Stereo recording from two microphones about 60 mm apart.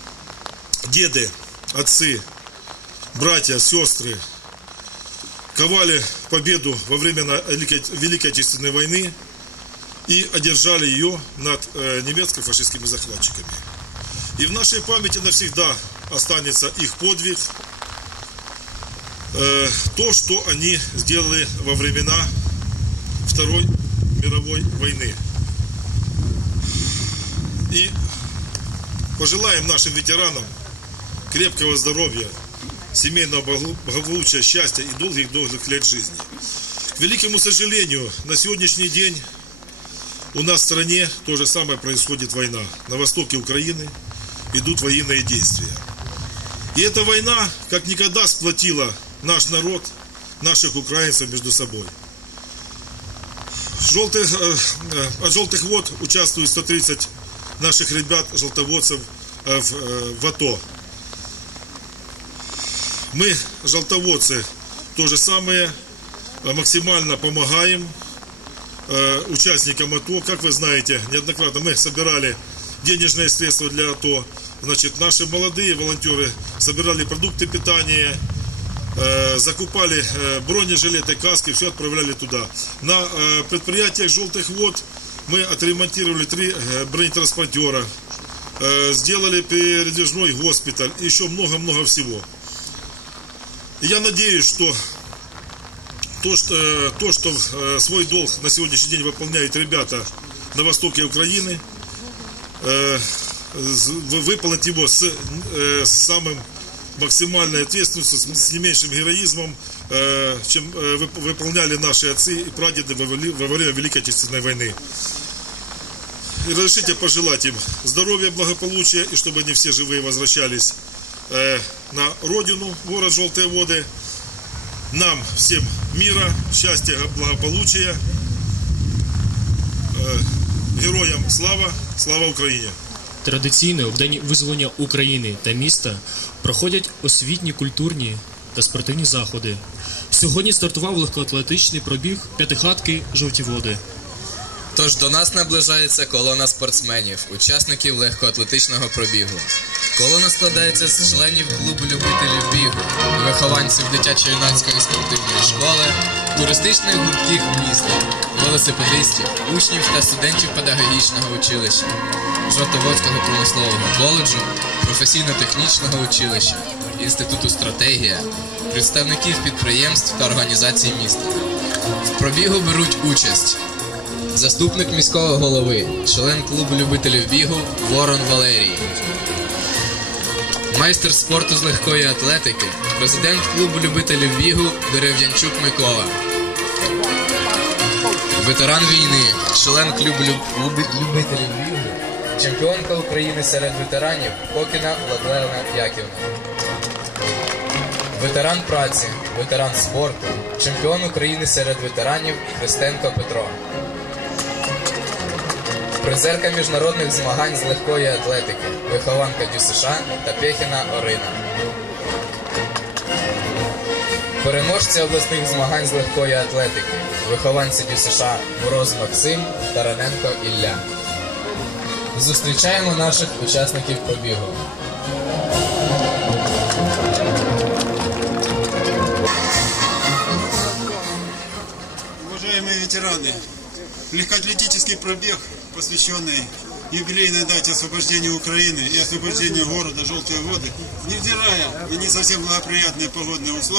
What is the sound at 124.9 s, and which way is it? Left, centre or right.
Speech, right.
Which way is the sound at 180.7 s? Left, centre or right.
Right.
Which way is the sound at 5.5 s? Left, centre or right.
Right.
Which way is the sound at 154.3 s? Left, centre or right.
Centre.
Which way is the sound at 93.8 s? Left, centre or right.
Right.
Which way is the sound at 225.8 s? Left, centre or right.
Left.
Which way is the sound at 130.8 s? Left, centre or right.
Right.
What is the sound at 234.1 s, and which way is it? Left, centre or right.
A man's voice, right.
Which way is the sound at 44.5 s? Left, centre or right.
Right.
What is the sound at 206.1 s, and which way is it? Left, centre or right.
Speech, left.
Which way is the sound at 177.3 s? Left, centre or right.
Right.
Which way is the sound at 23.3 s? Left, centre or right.
Right.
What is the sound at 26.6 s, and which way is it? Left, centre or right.
Vehicle, right.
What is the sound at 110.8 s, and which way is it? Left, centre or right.
Speech, right.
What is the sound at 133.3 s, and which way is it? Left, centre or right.
A man's voice, right.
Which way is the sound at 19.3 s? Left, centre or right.
Right.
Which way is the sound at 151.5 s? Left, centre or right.
Right.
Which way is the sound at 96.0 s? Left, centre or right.
Right.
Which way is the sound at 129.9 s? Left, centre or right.
Right.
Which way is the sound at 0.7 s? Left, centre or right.
Right.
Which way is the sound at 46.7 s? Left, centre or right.
Right.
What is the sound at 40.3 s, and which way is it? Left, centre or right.
Speech, right.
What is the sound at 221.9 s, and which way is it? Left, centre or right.
Speech, left.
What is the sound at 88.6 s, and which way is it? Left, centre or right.
Speech, right.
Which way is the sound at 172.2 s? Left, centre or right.
Right.